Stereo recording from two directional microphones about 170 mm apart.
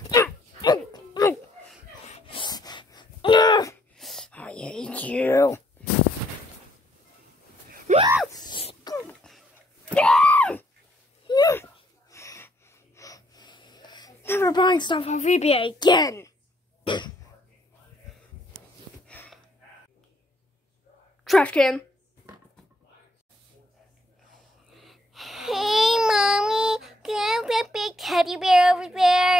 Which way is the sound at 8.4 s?
30° left (ahead or behind).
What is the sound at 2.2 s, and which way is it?
Wail, 30° left (ahead or behind).